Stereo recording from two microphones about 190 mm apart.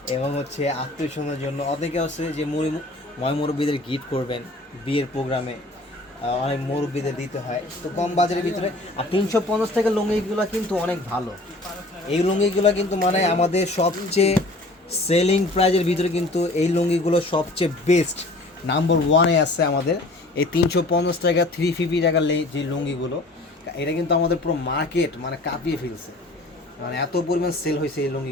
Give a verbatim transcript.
এবং হচ্ছে আত্মীয় স্বজনের জন্য অনেকে আছে যে ময় মুরব্বীদের গিফট করবেন বিয়ের প্রোগ্রামে, অনেক মুরব্বীদের দিতে হয়, তো কম বাজারের ভিতরে। আর তিনশো পঞ্চাশ টাকা লুঙ্গিগুলো কিন্তু অনেক ভালো। এই লুঙ্গিগুলো কিন্তু মানে আমাদের সবচেয়ে সেলিং প্রাইজের ভিতরে কিন্তু এই লুঙ্গিগুলো সবচেয়ে বেস্ট, নাম্বার ওয়ানে আছে আমাদের এই তিনশো পঞ্চাশ টাকা থ্রি ফিফটি টাকার যে লুঙ্গিগুলো, এটা কিন্তু আমাদের পুরো মার্কেট মানে কাঁপিয়ে ফেলছে, মানে এত পরিমাণ সেল হয়েছে এই লুঙ্গি।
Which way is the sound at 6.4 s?
30° left (ahead or behind).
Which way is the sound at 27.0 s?
55° left (ahead or behind).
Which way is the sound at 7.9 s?
35° left (ahead or behind).